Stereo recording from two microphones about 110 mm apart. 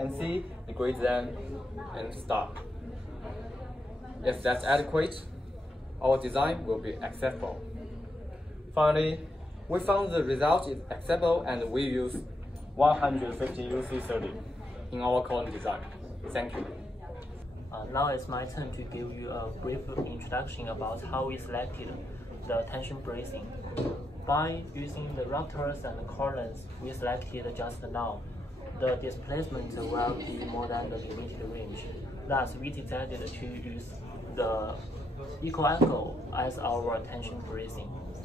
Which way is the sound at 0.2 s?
15° right (ahead or behind).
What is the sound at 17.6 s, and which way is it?
Speech, 25° left (ahead or behind).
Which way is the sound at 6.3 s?
15° right (ahead or behind).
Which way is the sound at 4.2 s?
10° right (ahead or behind).